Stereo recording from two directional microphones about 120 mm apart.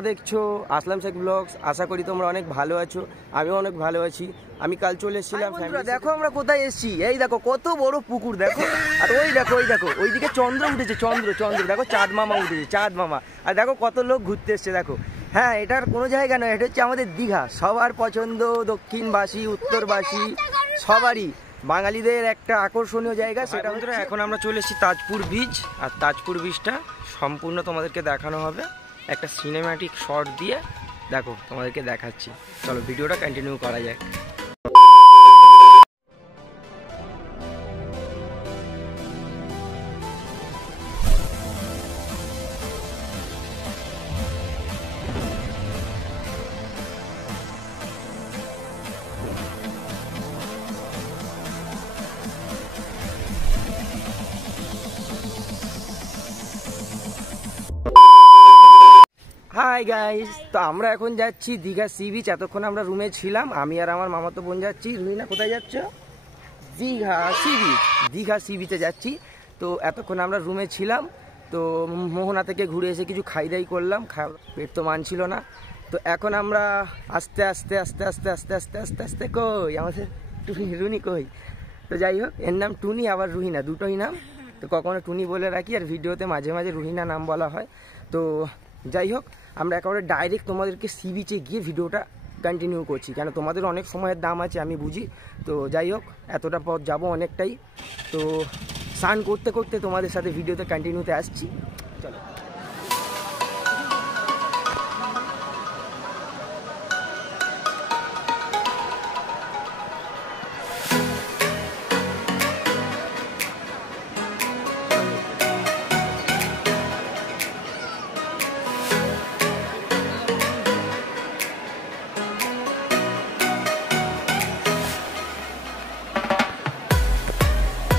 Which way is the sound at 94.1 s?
25° right (ahead or behind).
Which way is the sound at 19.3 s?
30° right (ahead or behind).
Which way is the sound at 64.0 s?
25° right (ahead or behind).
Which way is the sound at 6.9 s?
30° right (ahead or behind).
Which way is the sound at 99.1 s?
30° right (ahead or behind).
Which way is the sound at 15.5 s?
20° right (ahead or behind).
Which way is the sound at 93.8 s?
40° right (ahead or behind).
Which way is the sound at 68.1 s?
25° right (ahead or behind).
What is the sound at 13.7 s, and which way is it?
Speech, 20° right (ahead or behind).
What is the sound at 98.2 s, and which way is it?
Speech, 60° right (ahead or behind).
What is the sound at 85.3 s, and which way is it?
Speech, 25° right (ahead or behind).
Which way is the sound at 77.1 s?
25° right (ahead or behind).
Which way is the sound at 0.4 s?
20° right (ahead or behind).